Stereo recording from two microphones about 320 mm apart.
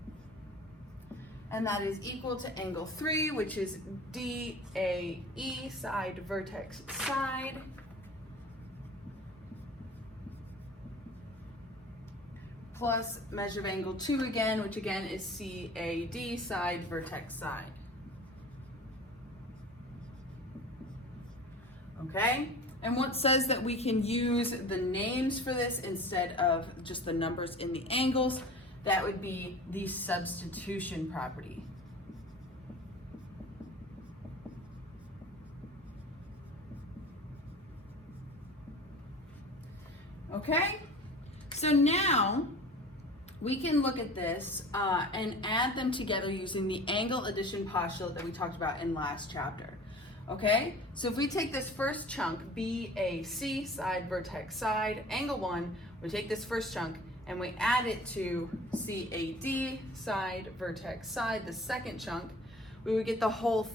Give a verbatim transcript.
And that is equal to angle three, which is D A E, side vertex side. Plus measure of angle two again, which again is C A D, side vertex side. Okay, and what says that we can use the names for this instead of just the numbers in the angles? That would be the substitution property. Okay, so now we can look at this uh, and add them together using the angle addition postulate that we talked about in last chapter. Okay, so if we take this first chunk, B A C, side vertex side, angle one, we take this first chunk and we add it to C A D, side vertex side, the second chunk, we would get the whole thing.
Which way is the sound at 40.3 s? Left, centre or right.
Centre.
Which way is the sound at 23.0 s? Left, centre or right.
Centre.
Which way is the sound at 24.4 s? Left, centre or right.
Centre.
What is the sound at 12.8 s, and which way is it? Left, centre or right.
A woman's voice, centre.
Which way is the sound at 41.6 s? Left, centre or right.
Centre.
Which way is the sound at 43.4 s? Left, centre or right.
Centre.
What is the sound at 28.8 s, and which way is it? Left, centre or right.
A woman's voice, centre.